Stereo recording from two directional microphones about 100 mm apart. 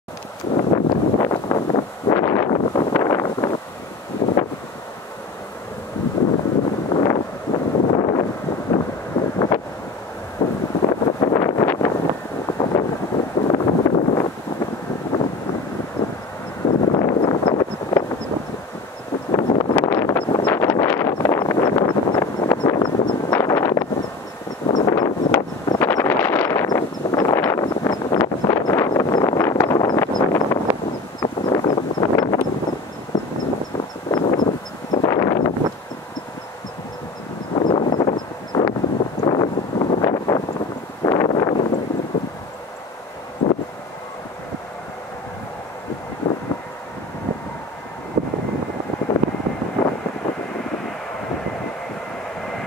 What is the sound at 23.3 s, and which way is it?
Wind noise, 30° left (ahead or behind).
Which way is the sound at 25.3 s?
25° left (ahead or behind).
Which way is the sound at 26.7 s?
35° left (ahead or behind).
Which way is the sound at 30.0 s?
30° left (ahead or behind).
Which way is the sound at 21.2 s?
35° left (ahead or behind).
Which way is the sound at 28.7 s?
25° left (ahead or behind).